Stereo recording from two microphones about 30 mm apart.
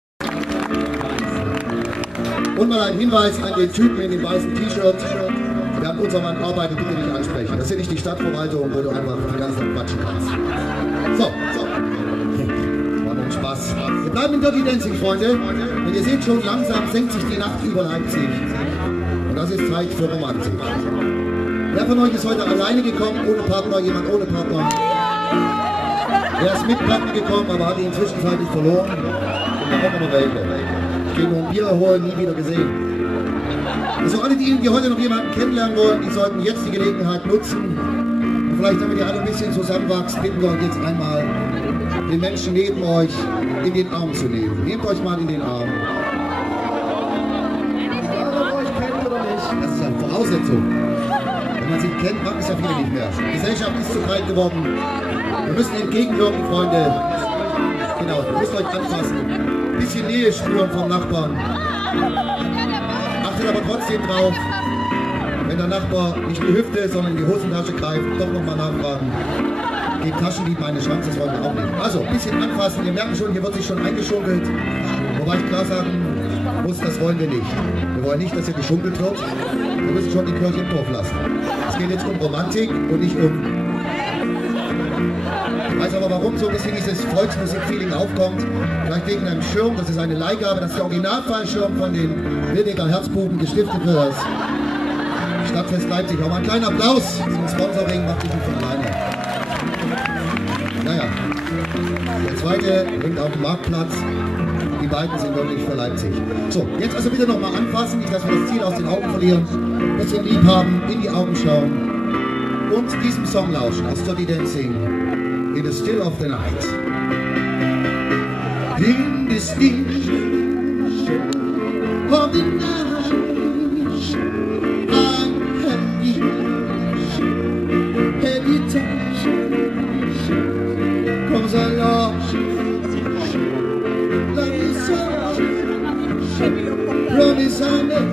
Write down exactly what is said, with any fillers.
Und mal ein Hinweis an den Typen in dem weißen T-Shirt. Während unser Mann arbeitet, bitte nicht ansprechen. Das ist ja nicht die Stadtverwaltung, wo du einfach die ganze Zeit quatschen kannst. So, so. War noch Spaß. Wir bleiben in Dirty Dancing, Freunde. Und ihr seht schon, langsam senkt sich die Nacht über Leipzig. Und das ist Zeit für Romantik. Wer von euch ist heute alleine gekommen, ohne Partner, jemand ohne Partner? Wer ist mit Partner gekommen, aber hat ihn zwischenzeitlich verloren? Da kommen wir welche. Ich gehe nur ein Bier holen, nie wieder gesehen. Also alle diejenigen, die heute noch jemanden kennenlernen wollen, die sollten jetzt die Gelegenheit nutzen. Und vielleicht, damit ihr alle ein bisschen zusammenwachst, bitten wir euch jetzt einmal, den Menschen neben euch in den Arm zu nehmen. Nehmt euch mal in den Arm. Egal, ob ihr euch kennt oder nicht. Das ist eine Voraussetzung. Wenn man sich kennt, macht es ja viele nicht mehr. Die Gesellschaft ist zu kalt geworden. Wir müssen entgegenwirken, Freunde. Genau, ihr müsst euch anfassen. Ein bisschen Nähe spüren vom Nachbarn. Achtet aber trotzdem drauf, wenn der Nachbar nicht in die Hüfte, sondern in die Hosentasche greift, doch nochmal nachfragen. Gegen Taschendieb eine Chance, das wollen wir auch nicht. Also, ein bisschen anfassen. Wir merken schon, hier wird sich schon eingeschunkelt. Wobei ich klar sagen muss, das wollen wir nicht. Wir wollen nicht, dass hier geschunkelt wird. Wir müssen schon die Kirche im Dorf lassen. Es geht jetzt um Romantik und nicht um... Ich weiß aber, warum so ein bisschen dieses Volksmusik-Feeling aufkommt. Vielleicht wegen einem Schirm, das ist eine Leihgabe, das ist der Originalfallschirm von den Wildecker Herzbuben, gestiftet für das Stadtfest Leipzig. Auch mal einen kleinen Applaus zum Sponsoring, macht nicht von alleine. Naja, der zweite hängt auf dem Marktplatz. Die beiden sind wirklich für Leipzig. So, jetzt also bitte nochmal anfassen, nicht dass wir das Ziel aus den Augen verlieren. Ein bisschen lieb haben, in die Augen schauen und diesem Song lauschen aus Dirty Dancing. In the still of the night. In the still of the night, I can hear heavy touch. Comes along like the sun. Promise I never.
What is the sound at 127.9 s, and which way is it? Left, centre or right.
Music, centre.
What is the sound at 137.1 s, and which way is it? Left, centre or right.
Music, left.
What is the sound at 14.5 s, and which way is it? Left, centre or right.
Speech, centre.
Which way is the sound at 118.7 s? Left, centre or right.
Left.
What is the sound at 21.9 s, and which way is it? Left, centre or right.
Speech, centre.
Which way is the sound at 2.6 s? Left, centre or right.
Centre.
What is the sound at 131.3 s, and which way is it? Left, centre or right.
Music, centre.